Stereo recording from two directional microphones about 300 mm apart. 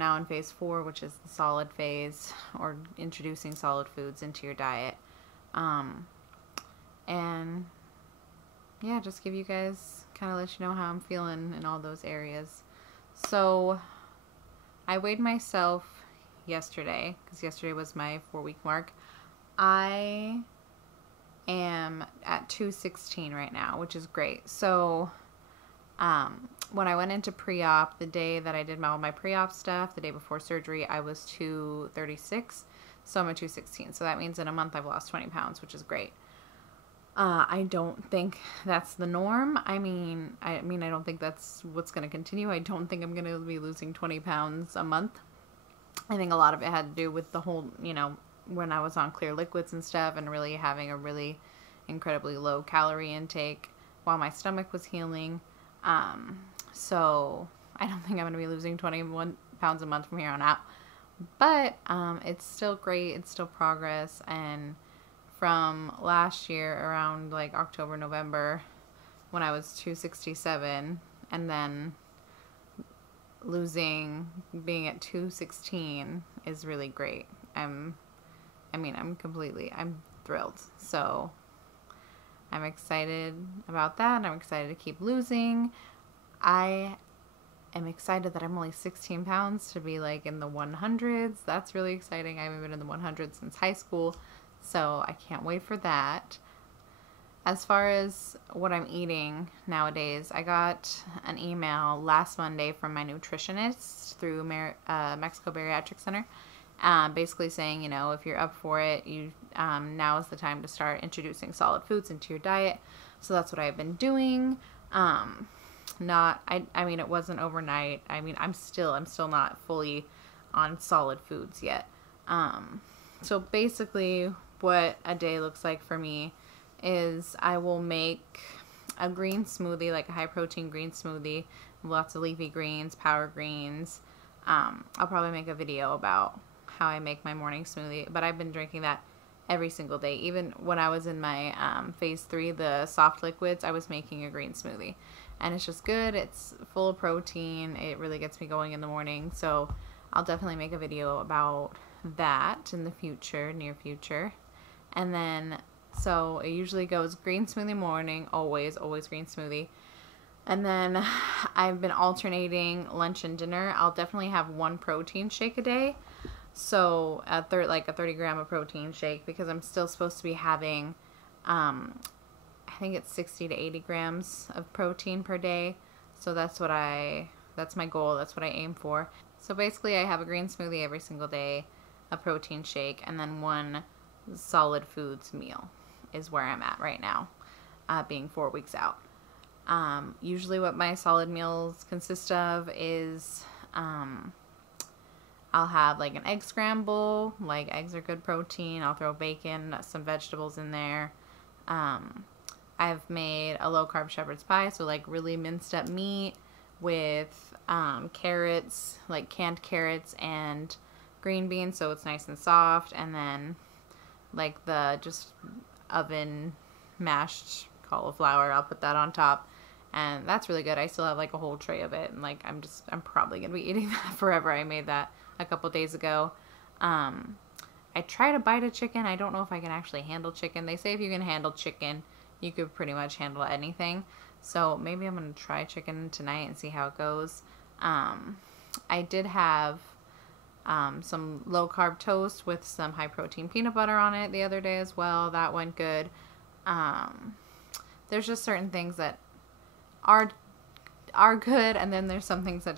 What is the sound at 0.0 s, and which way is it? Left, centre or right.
Speech, centre.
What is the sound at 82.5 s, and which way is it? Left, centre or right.
Speech, centre.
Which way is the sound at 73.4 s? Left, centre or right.
Centre.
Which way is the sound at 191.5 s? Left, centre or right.
Centre.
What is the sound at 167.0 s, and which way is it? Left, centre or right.
Speech, right.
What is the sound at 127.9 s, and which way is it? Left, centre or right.
Speech, centre.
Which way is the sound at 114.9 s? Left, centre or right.
Centre.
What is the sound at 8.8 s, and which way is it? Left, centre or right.
Speech, centre.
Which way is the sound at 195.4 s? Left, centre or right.
Centre.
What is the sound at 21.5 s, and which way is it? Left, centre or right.
Speech, centre.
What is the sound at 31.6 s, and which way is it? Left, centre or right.
A woman's voice, centre.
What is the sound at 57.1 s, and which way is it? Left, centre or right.
Speech, right.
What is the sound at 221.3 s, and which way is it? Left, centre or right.
Speech, centre.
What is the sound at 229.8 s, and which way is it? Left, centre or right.
A woman's voice, centre.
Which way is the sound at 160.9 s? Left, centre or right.
Centre.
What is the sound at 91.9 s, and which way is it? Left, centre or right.
Speech, centre.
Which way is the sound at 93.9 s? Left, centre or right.
Right.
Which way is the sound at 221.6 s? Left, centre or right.
Centre.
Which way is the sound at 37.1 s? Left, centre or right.
Centre.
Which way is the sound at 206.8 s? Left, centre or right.
Centre.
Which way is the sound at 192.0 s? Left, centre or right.
Centre.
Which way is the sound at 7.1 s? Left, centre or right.
Centre.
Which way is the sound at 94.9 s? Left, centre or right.
Centre.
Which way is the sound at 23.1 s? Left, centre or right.
Centre.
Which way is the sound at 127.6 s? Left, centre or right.
Centre.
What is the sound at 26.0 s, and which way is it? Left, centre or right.
A woman's voice, centre.